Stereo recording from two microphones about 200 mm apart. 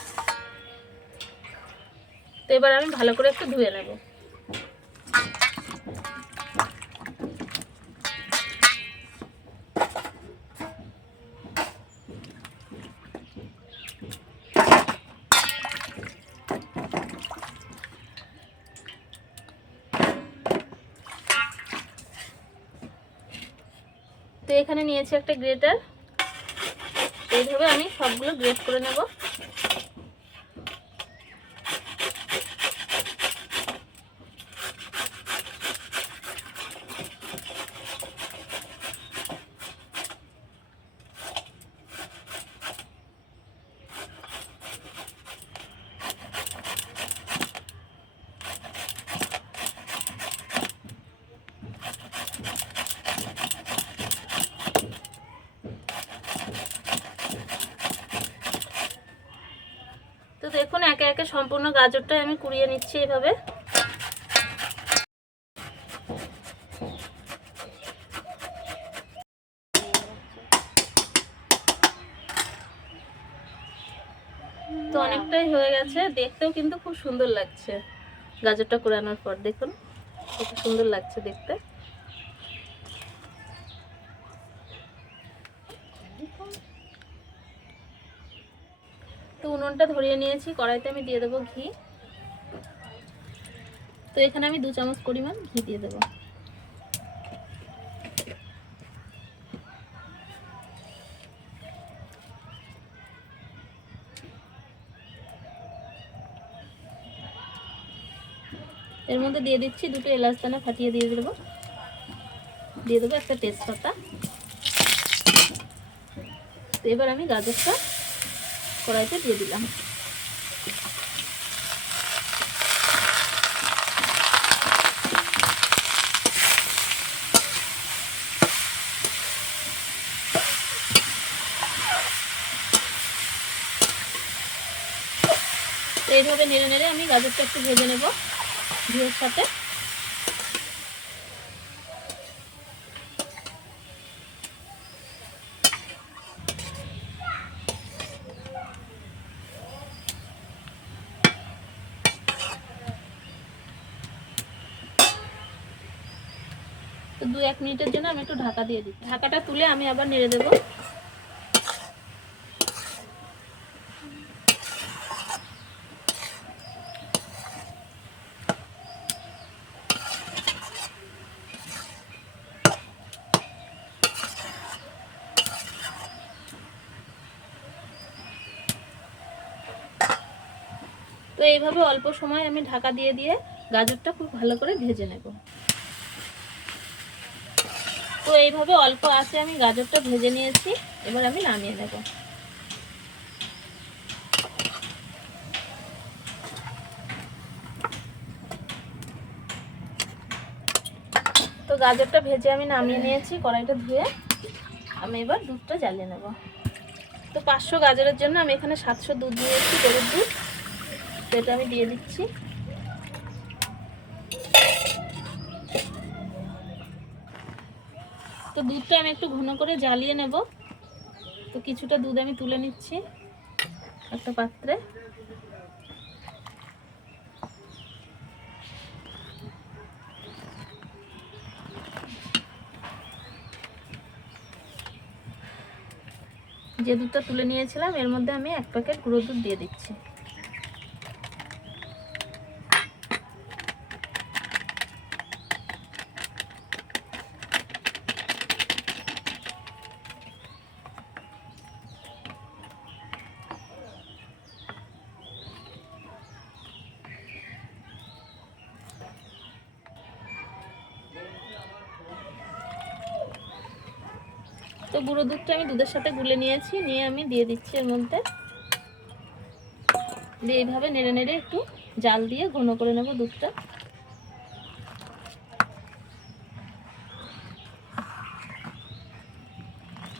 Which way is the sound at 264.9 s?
30° right (ahead or behind).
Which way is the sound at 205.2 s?
10° right (ahead or behind).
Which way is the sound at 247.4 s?
5° right (ahead or behind).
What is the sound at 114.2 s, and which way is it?
Clink, centre (ahead or behind).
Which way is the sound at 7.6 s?
Centre (ahead or behind).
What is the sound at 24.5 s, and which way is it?
A woman's voice, 5° left (ahead or behind).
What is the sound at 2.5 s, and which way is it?
Speech, centre (ahead or behind).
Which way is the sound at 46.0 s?
Centre (ahead or behind).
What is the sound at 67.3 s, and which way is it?
Rub, centre (ahead or behind).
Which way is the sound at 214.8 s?
50° right (ahead or behind).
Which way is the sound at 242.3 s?
15° right (ahead or behind).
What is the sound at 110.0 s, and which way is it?
A woman's voice, 30° right (ahead or behind).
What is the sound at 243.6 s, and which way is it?
Typing, 5° right (ahead or behind).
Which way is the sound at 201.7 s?
15° right (ahead or behind).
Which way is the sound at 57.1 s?
5° right (ahead or behind).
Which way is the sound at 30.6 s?
Centre (ahead or behind).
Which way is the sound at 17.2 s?
5° left (ahead or behind).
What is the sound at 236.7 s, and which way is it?
Speech, 15° right (ahead or behind).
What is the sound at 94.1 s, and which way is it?
A woman's voice, 30° right (ahead or behind).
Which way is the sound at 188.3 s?
30° right (ahead or behind).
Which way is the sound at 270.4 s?
35° right (ahead or behind).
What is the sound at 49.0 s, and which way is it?
Rub, 5° right (ahead or behind).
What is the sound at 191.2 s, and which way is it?
Speech, 35° right (ahead or behind).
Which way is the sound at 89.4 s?
5° right (ahead or behind).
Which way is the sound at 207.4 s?
45° right (ahead or behind).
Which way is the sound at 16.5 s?
Centre (ahead or behind).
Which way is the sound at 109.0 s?
30° right (ahead or behind).